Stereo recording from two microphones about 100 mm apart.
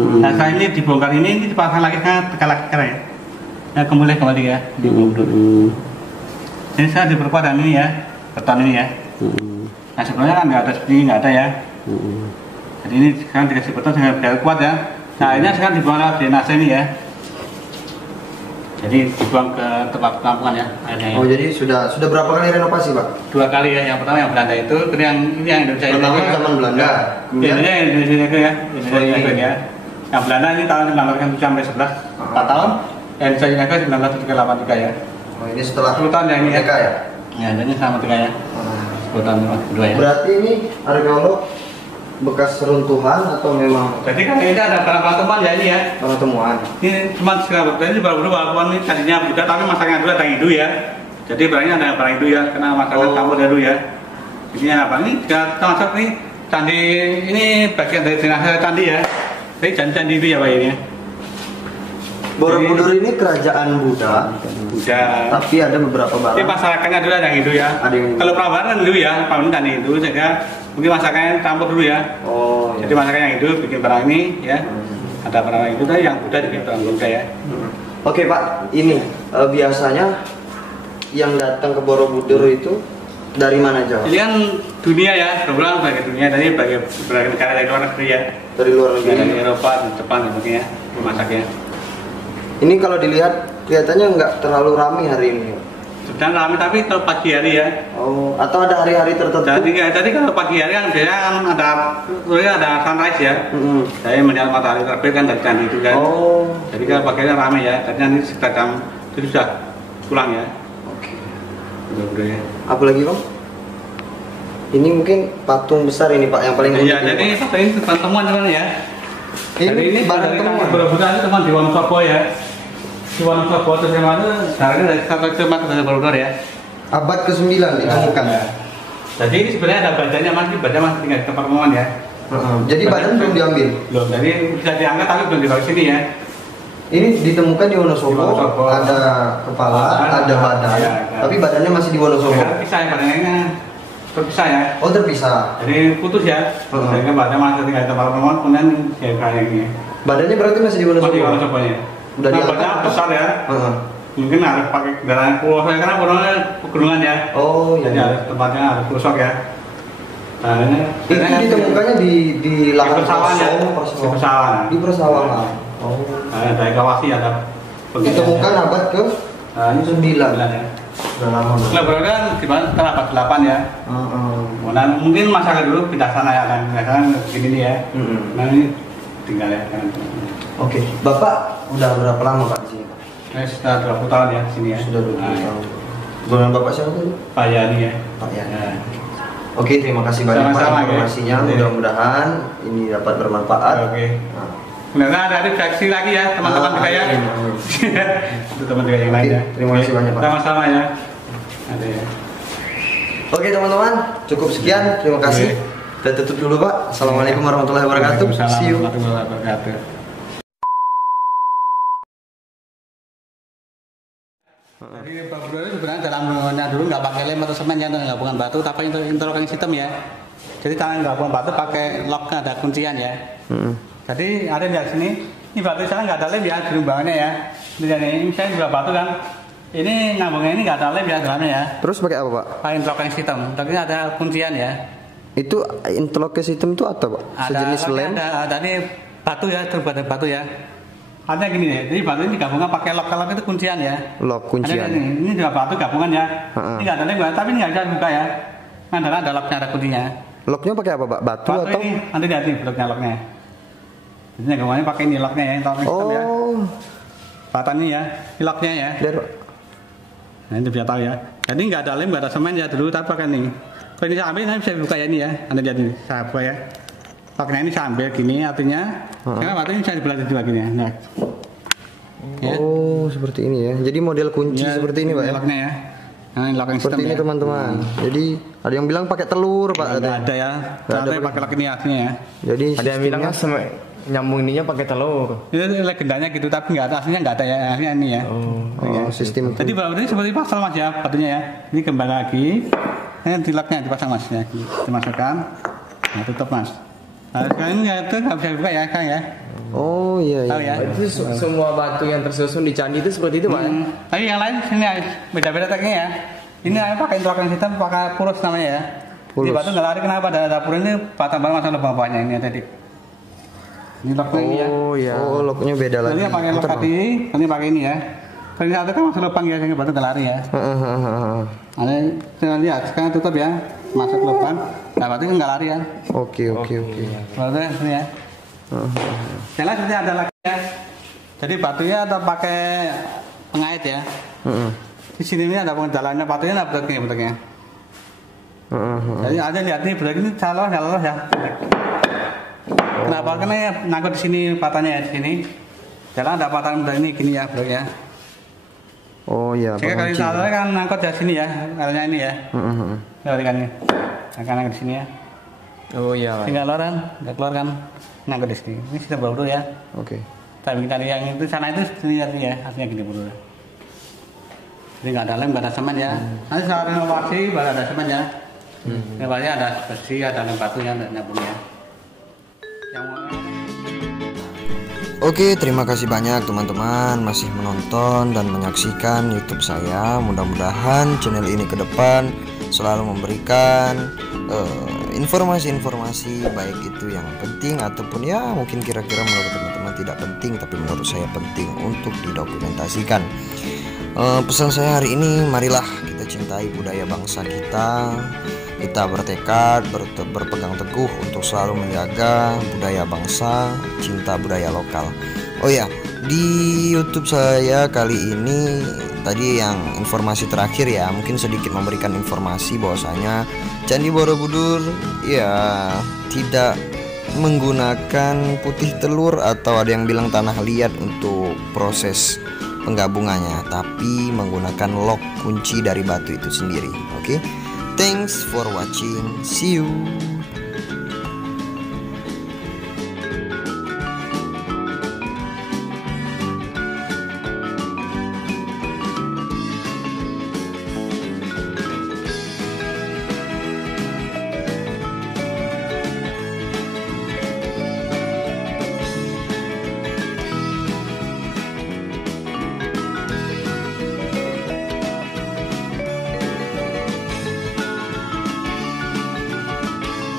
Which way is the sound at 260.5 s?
50° right (ahead or behind).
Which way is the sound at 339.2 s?
35° right (ahead or behind).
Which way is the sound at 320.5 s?
Centre (ahead or behind).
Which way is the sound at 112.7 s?
5° left (ahead or behind).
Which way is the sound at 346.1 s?
20° right (ahead or behind).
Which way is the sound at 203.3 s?
5° left (ahead or behind).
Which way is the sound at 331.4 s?
35° right (ahead or behind).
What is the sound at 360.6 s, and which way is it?
A man's voice, 20° right (ahead or behind).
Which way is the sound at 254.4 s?
15° right (ahead or behind).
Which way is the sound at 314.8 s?
40° left (ahead or behind).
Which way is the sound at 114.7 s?
Centre (ahead or behind).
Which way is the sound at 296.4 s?
40° right (ahead or behind).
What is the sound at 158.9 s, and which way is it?
A man's voice, 10° right (ahead or behind).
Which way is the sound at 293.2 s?
35° right (ahead or behind).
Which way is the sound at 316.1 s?
45° right (ahead or behind).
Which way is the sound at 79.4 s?
10° left (ahead or behind).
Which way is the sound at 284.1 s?
30° left (ahead or behind).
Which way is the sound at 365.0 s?
25° right (ahead or behind).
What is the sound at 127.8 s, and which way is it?
Speech, centre (ahead or behind).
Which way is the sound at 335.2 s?
35° right (ahead or behind).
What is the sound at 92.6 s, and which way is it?
A man's voice, 5° left (ahead or behind).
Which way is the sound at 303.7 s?
10° right (ahead or behind).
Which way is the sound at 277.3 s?
20° right (ahead or behind).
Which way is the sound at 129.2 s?
10° right (ahead or behind).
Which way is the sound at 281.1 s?
50° right (ahead or behind).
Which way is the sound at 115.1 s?
Centre (ahead or behind).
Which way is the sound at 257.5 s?
40° right (ahead or behind).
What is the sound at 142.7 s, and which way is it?
A man's voice, 15° right (ahead or behind).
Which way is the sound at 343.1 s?
30° right (ahead or behind).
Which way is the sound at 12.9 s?
5° right (ahead or behind).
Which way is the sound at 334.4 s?
10° right (ahead or behind).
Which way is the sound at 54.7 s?
Centre (ahead or behind).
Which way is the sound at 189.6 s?
Centre (ahead or behind).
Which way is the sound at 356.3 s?
25° right (ahead or behind).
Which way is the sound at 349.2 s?
25° right (ahead or behind).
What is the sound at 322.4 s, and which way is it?
A man's voice, 40° right (ahead or behind).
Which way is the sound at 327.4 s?
30° right (ahead or behind).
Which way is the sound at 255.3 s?
30° right (ahead or behind).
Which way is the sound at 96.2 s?
5° right (ahead or behind).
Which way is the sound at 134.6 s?
15° right (ahead or behind).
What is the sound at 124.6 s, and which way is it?
Speech, 10° left (ahead or behind).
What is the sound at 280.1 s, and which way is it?
Speech, 40° right (ahead or behind).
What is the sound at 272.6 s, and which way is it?
Speech, 10° right (ahead or behind).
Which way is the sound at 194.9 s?
10° right (ahead or behind).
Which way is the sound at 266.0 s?
40° right (ahead or behind).